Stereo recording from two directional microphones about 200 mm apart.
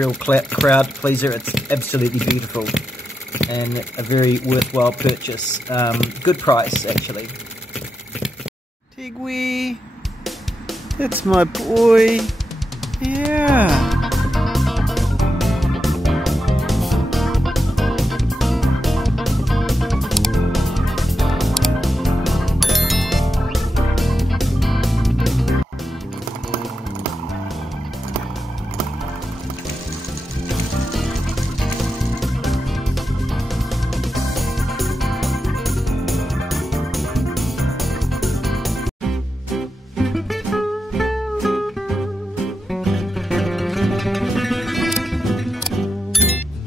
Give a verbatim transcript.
real crowd pleaser. It's absolutely beautiful and a very worthwhile purchase. Um, good price, actually. Tigwee, that's my boy. Yeah.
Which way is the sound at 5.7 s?
15° left (ahead or behind).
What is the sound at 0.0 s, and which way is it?
Speech, 10° left (ahead or behind).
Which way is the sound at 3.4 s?
15° left (ahead or behind).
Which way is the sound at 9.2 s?
Centre (ahead or behind).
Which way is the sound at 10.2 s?
Centre (ahead or behind).